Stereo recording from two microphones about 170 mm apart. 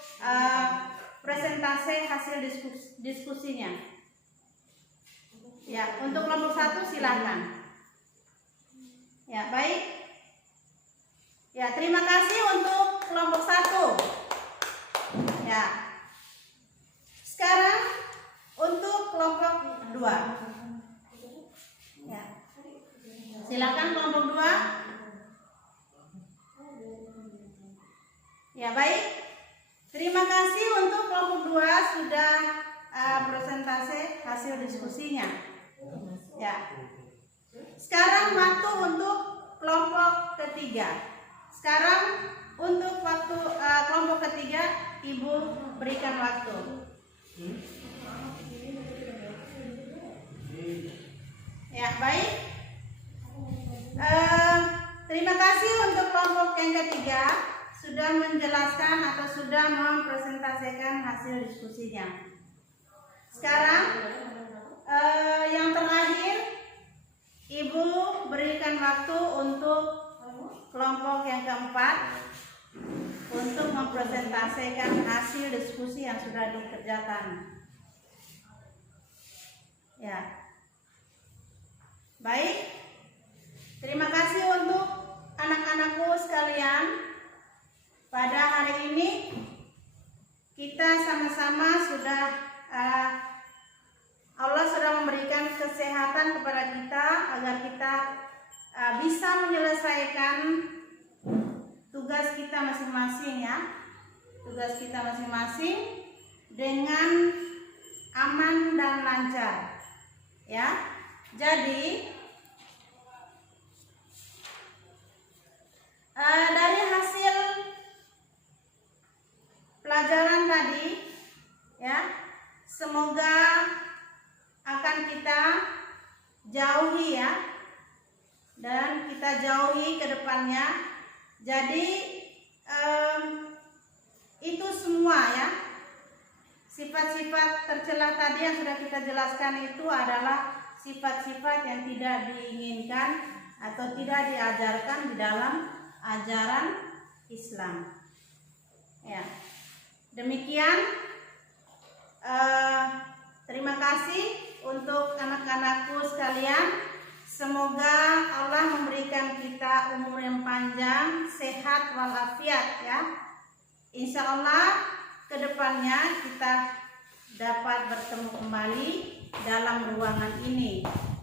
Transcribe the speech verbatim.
uh, presentase hasil diskus, diskusinya. Ya, untuk kelompok satu silakan. Ya, baik. Ya, terima kasih untuk kelompok satu. Ya. Sekarang untuk kelompok dua. Ya. Silakan kelompok dua. Ya, baik. Terima kasih untuk kelompok dua sudah uh, presentasi hasil diskusinya. Ya. Sekarang waktu untuk kelompok ketiga. Sekarang untuk waktu uh, kelompok ketiga, Ibu berikan waktu. Ya, baik. Uh, terima kasih untuk kelompok yang ketiga sudah menjelaskan atau sudah mempresentasikan hasil diskusinya. Sekarang uh, yang terakhir, Ibu berikan waktu untuk kelompok yang keempat untuk mempresentasikan hasil diskusi yang sudah dikerjakan. Ya. Baik. Terima kasih untuk anak-anakku sekalian. Pada hari ini kita sama-sama sudah uh, Allah sudah memberikan kesehatan kepada kita agar kita uh, bisa menyelesaikan tugas kita masing-masing ya. Tugas kita masing-masing dengan aman dan lancar. Ya. Jadi uh, dari hasil pelajaran tadi ya, semoga akan kita jauhi ya, dan kita jauhi ke depannya. Jadi um, itu semua ya, sifat-sifat tercela tadi yang sudah kita jelaskan itu adalah sifat-sifat yang tidak diinginkan atau tidak diajarkan di dalam ajaran Islam. Ya, demikian. Uh, terima kasih untuk anak-anakku sekalian. Semoga Allah memberikan kita umur yang panjang, sehat walafiat ya. Insya Allah kedepannya kita dapat bertemu kembali dalam ruangan ini.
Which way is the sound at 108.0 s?
15° left (ahead or behind).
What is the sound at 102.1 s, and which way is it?
A woman's voice, 15° left (ahead or behind).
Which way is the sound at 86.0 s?
15° left (ahead or behind).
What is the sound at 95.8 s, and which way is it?
A woman's voice, 15° left (ahead or behind).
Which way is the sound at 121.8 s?
10° left (ahead or behind).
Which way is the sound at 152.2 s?
15° left (ahead or behind).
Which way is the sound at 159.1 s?
15° left (ahead or behind).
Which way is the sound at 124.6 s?
10° left (ahead or behind).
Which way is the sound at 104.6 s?
15° left (ahead or behind).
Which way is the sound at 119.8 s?
10° left (ahead or behind).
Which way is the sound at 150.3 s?
10° left (ahead or behind).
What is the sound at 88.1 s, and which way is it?
A woman's voice, 15° left (ahead or behind).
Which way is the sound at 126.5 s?
15° left (ahead or behind).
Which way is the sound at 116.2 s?
15° left (ahead or behind).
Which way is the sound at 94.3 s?
15° left (ahead or behind).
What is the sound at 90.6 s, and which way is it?
A woman's voice, 15° left (ahead or behind).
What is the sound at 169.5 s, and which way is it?
Speech, 15° left (ahead or behind).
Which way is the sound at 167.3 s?
15° left (ahead or behind).